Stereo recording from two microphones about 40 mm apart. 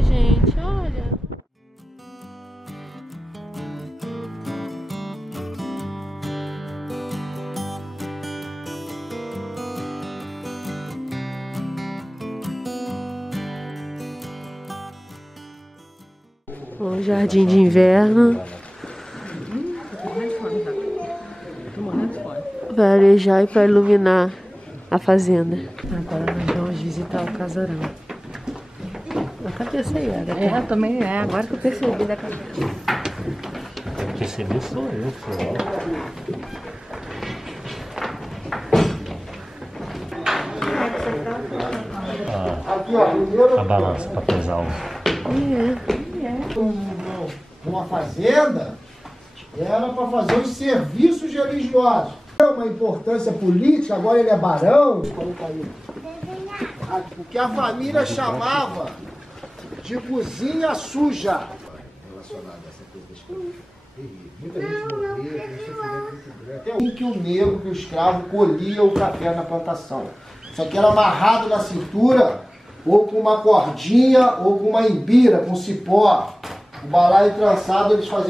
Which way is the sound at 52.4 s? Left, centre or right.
Centre.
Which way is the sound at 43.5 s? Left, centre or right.
Centre.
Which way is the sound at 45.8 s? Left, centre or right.
Centre.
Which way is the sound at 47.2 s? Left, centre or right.
Centre.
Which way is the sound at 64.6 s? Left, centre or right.
Centre.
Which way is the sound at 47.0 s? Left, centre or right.
Centre.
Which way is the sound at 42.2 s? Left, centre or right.
Centre.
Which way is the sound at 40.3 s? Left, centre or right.
Centre.